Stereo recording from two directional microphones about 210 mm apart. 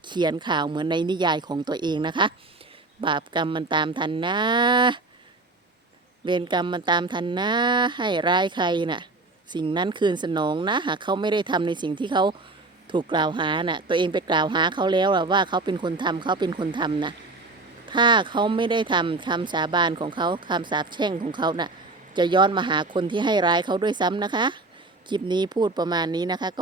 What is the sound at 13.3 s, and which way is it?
Speech, 25° right (ahead or behind).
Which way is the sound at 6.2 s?
20° right (ahead or behind).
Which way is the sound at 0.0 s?
20° right (ahead or behind).